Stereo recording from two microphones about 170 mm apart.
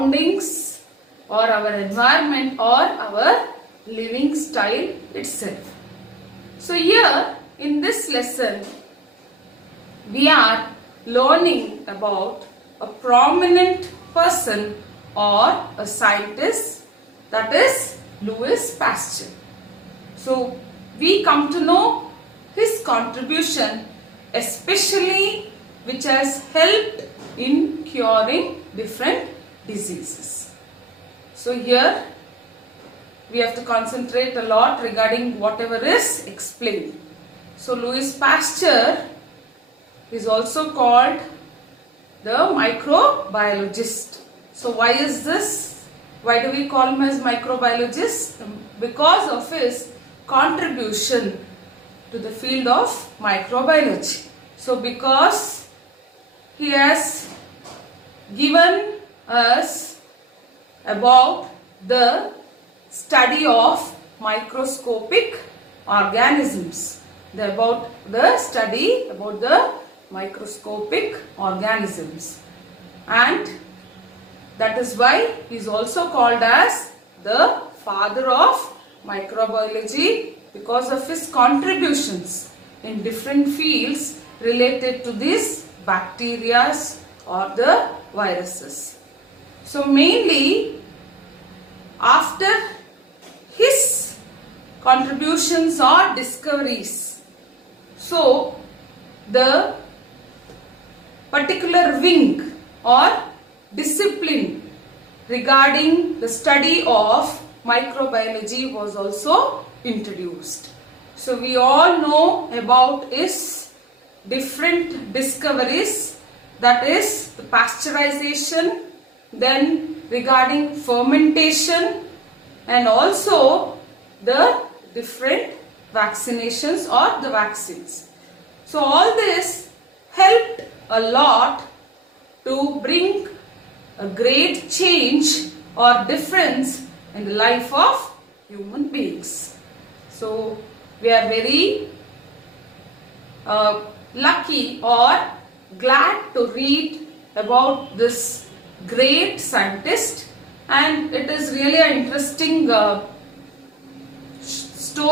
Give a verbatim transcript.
surroundings or our environment or our living style itself. So here in this lesson we are learning about a prominent person or a scientist, that is Louis Pasteur. So we come to know his contribution, especially which has helped in curing different diseases. So here we have to concentrate a lot regarding whatever is explained. So Louis Pasteur is also called the microbiologist. So why is this? Why do we call him as microbiologist? Because of his contribution to the field of microbiology. So because he has given us about the study of microscopic organisms, the about the study about the microscopic organisms, and that is why he is also called as the father of microbiology, because of his contributions in different fields related to these bacteria or the viruses. So mainly after his contributions or discoveries, so the particular wing or discipline regarding the study of microbiology was also introduced. So we all know about his different discoveries, that is the pasteurization, then regarding fermentation, and also the different vaccinations or the vaccines. So all this helped a lot to bring a great change or difference in the life of human beings. So we are very uh, lucky or glad to read about this great scientist, and it is really an interesting uh, story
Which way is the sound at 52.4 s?
15° left (ahead or behind).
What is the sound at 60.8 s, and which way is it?
A woman's voice, 15° left (ahead or behind).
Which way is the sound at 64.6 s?
15° left (ahead or behind).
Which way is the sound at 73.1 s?
15° left (ahead or behind).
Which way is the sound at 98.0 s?
15° left (ahead or behind).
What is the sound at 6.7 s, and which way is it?
A woman's voice, 15° left (ahead or behind).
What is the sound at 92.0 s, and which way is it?
A woman's voice, 15° left (ahead or behind).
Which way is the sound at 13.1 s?
20° left (ahead or behind).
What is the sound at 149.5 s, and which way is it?
A woman's voice, 20° left (ahead or behind).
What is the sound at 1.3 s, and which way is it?
A man's voice, 20° left (ahead or behind).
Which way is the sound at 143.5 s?
15° left (ahead or behind).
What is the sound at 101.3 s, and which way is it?
A woman's voice, 20° left (ahead or behind).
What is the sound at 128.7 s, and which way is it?
A woman's voice, 15° left (ahead or behind).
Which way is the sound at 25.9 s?
15° left (ahead or behind).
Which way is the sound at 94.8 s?
15° left (ahead or behind).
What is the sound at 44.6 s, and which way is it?
A woman's voice, 15° left (ahead or behind).